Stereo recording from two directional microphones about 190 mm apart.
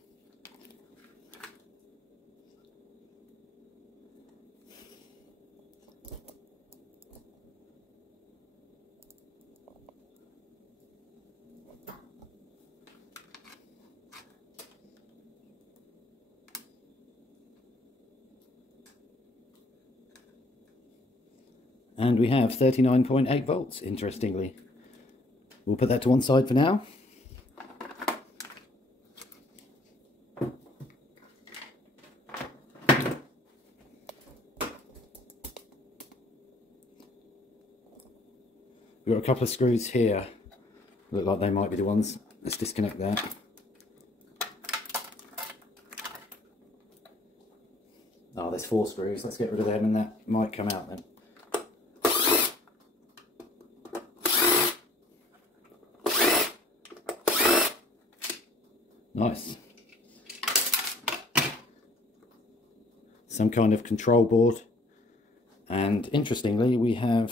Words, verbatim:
And we have thirty-nine point eight volts, interestingly. We'll put that to one side for now. We've got a couple of screws here. Look like they might be the ones. Let's disconnect that. Oh, there's four screws. Let's get rid of them and that might come out then. Nice. Some kind of control board, and interestingly we have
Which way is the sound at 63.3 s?
40° left (ahead or behind).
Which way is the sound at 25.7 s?
30° left (ahead or behind).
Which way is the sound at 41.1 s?
25° left (ahead or behind).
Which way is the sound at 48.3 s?
15° left (ahead or behind).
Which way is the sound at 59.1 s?
35° left (ahead or behind).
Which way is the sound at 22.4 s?
35° left (ahead or behind).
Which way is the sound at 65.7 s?
30° left (ahead or behind).